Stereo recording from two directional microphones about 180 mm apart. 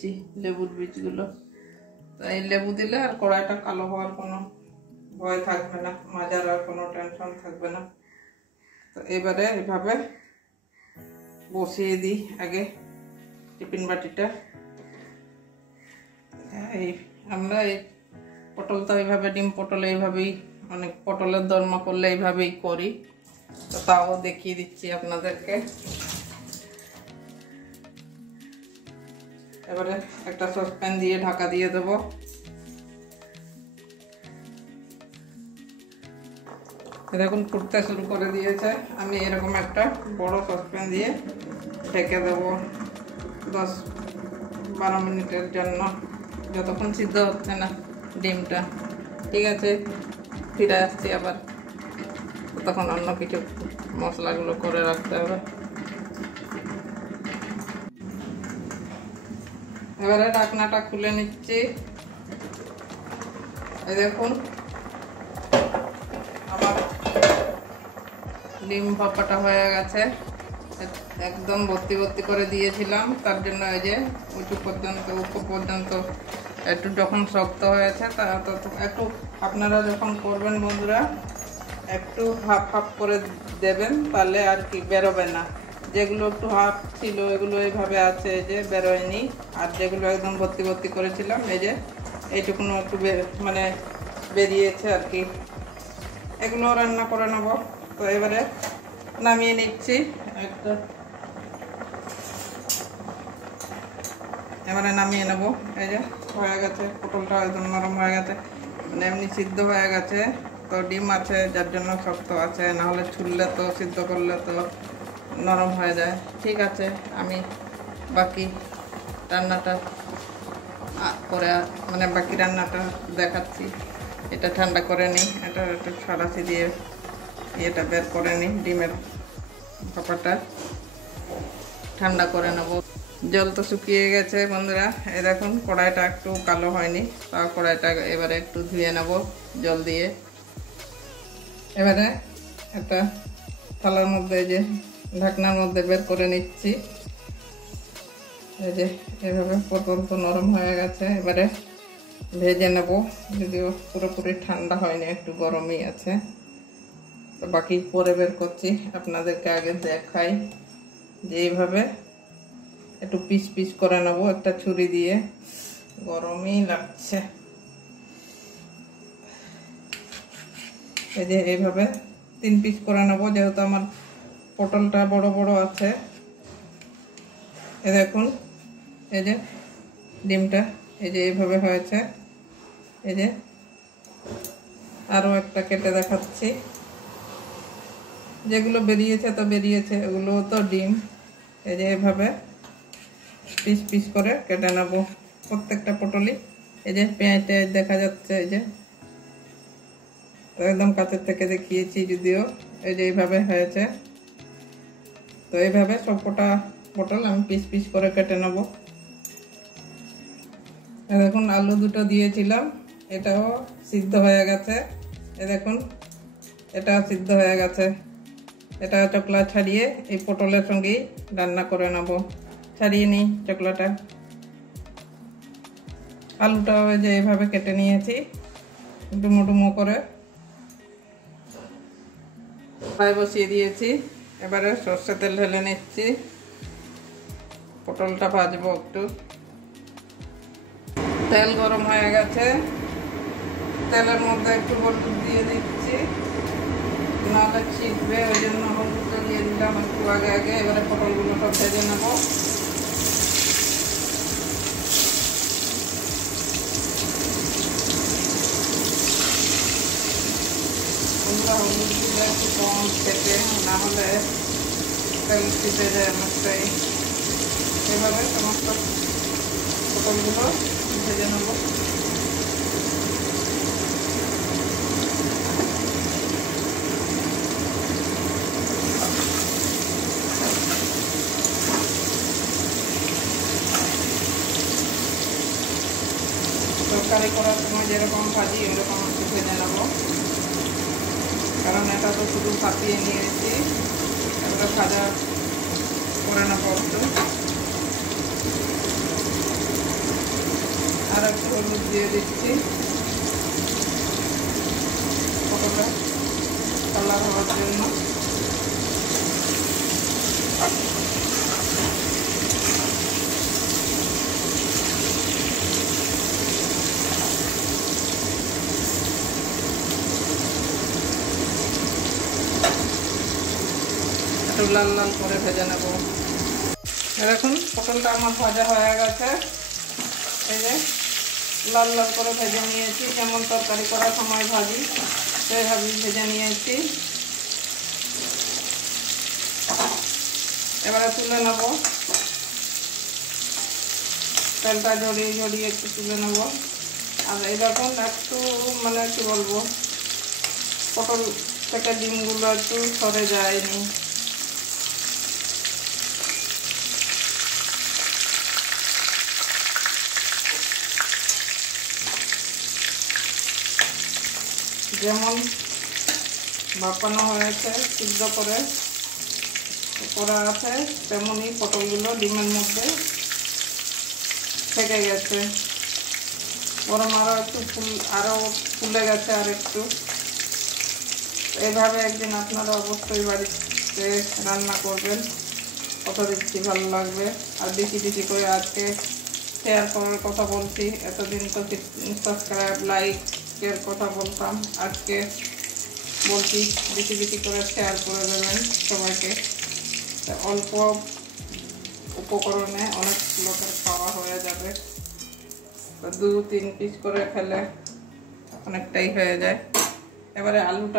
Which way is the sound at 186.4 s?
55° left (ahead or behind).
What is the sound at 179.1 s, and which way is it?
A woman's voice, 55° left (ahead or behind).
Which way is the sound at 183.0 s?
55° left (ahead or behind).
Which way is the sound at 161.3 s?
50° left (ahead or behind).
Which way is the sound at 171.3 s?
55° left (ahead or behind).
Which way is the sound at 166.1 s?
50° left (ahead or behind).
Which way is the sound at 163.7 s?
55° left (ahead or behind).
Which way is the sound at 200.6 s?
50° left (ahead or behind).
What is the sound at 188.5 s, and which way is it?
A man's voice, 55° left (ahead or behind).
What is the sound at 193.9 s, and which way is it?
A man's voice, 60° left (ahead or behind).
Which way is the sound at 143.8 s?
55° left (ahead or behind).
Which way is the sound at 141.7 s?
50° left (ahead or behind).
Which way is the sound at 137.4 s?
65° right (ahead or behind).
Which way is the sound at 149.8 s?
55° left (ahead or behind).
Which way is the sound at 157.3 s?
50° left (ahead or behind).